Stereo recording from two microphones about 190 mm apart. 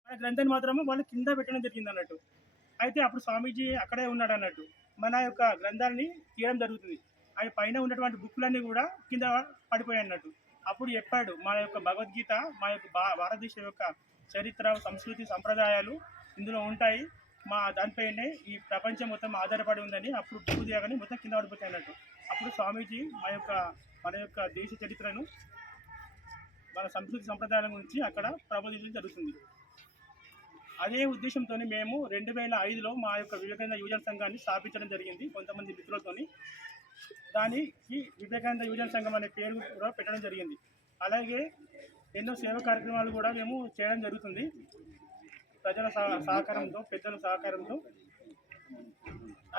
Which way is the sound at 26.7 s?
15° left (ahead or behind).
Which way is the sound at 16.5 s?
15° left (ahead or behind).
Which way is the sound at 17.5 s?
15° left (ahead or behind).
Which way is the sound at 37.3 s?
15° left (ahead or behind).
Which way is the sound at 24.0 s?
15° left (ahead or behind).